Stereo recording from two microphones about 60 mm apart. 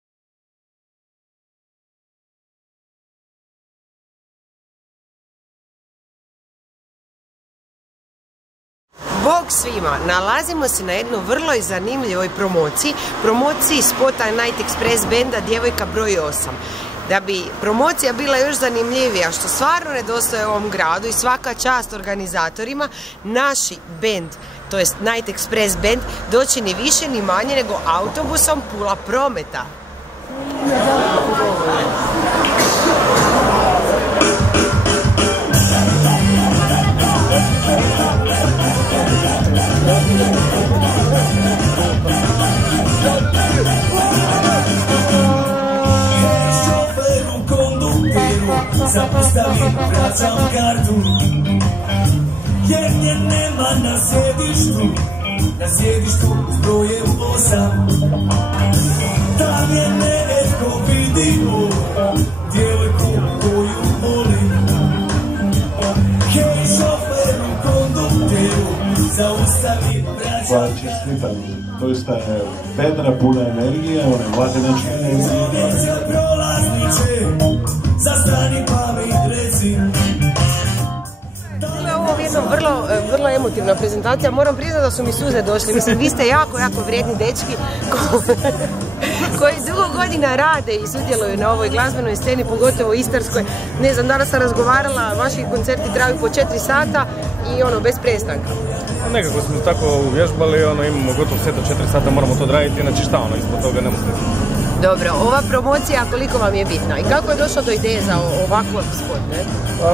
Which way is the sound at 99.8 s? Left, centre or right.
Right.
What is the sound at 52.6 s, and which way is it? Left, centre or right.
Music, left.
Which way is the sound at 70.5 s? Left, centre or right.
Left.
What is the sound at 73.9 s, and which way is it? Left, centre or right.
Speech, left.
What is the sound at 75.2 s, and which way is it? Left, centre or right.
Music, left.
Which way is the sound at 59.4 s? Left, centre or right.
Left.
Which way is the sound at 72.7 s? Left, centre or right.
Centre.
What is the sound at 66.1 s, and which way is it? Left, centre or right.
Music, left.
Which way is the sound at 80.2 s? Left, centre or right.
Left.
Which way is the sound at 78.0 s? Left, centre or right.
Left.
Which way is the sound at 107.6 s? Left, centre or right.
Centre.